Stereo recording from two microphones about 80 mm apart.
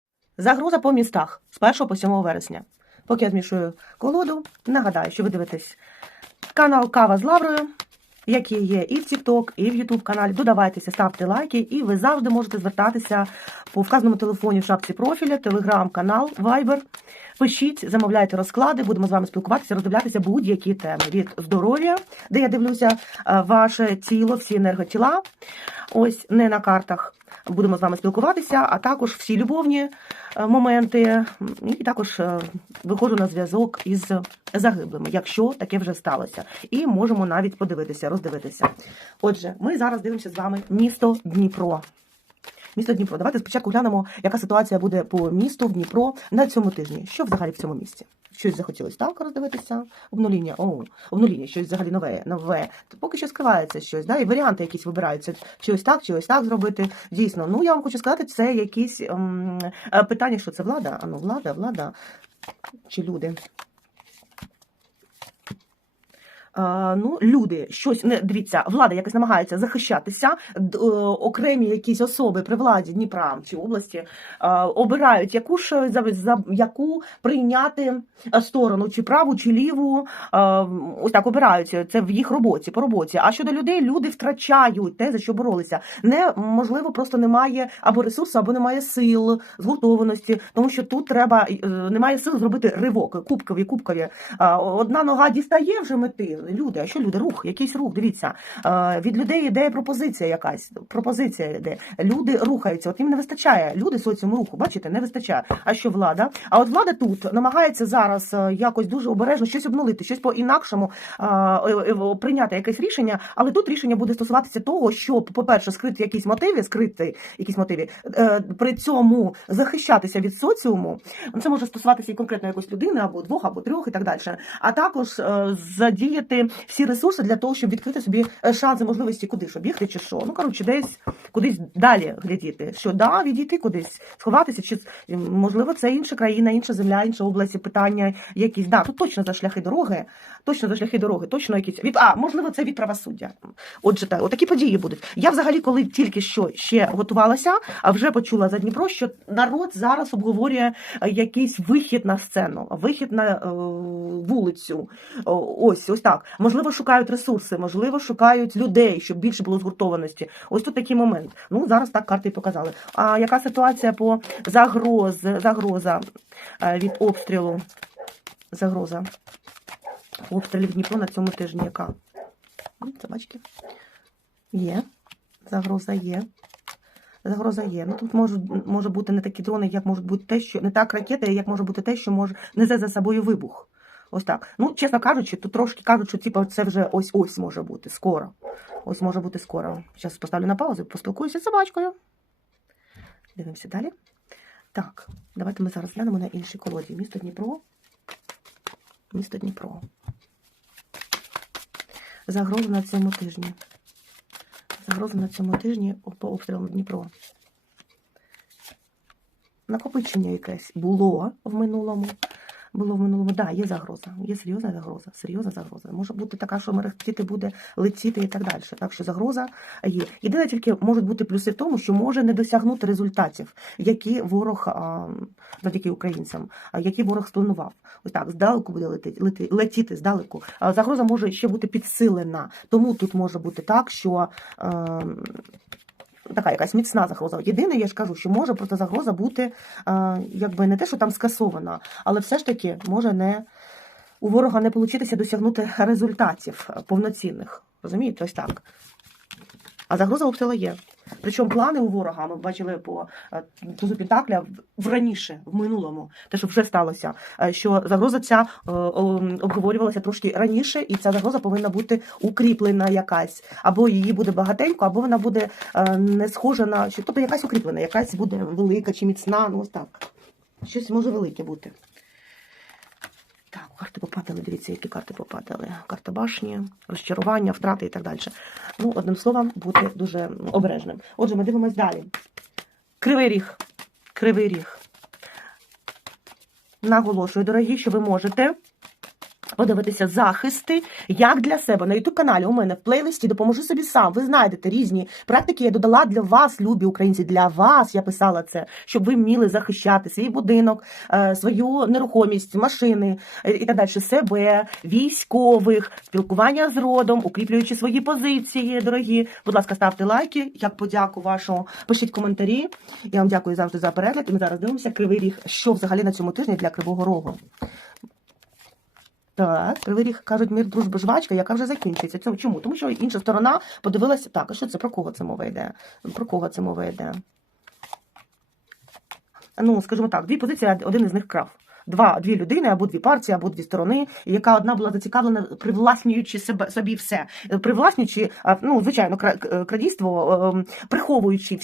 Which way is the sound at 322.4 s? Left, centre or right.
Right.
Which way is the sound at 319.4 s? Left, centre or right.
Right.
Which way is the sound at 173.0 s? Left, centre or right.
Right.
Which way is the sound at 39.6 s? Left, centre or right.
Right.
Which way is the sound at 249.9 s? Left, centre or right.
Centre.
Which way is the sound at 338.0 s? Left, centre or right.
Right.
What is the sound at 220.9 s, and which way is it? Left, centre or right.
Speech, right.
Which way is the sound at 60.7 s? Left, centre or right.
Right.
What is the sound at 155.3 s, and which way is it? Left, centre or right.
Speech, right.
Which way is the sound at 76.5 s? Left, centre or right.
Right.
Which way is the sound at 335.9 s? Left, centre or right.
Right.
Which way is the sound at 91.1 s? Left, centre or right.
Right.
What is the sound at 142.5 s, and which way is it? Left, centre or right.
Speech, centre.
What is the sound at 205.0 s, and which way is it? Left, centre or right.
Speech, right.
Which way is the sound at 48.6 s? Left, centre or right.
Right.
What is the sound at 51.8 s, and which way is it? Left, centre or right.
Speech, right.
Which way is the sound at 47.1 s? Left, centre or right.
Right.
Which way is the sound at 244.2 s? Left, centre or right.
Right.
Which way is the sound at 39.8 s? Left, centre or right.
Centre.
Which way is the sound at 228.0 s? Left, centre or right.
Right.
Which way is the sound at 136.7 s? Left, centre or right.
Right.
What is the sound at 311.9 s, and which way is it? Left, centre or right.
Speech, right.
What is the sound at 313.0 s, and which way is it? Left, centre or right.
Speech, right.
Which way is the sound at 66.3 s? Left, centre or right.
Right.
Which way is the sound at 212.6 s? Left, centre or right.
Right.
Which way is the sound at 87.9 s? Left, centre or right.
Right.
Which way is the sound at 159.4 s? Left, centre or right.
Right.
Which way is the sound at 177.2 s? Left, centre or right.
Right.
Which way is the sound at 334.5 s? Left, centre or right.
Right.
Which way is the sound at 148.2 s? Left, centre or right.
Right.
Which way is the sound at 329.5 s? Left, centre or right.
Right.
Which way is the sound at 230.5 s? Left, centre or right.
Right.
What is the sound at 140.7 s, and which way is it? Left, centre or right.
Speech, right.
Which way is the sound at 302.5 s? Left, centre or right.
Right.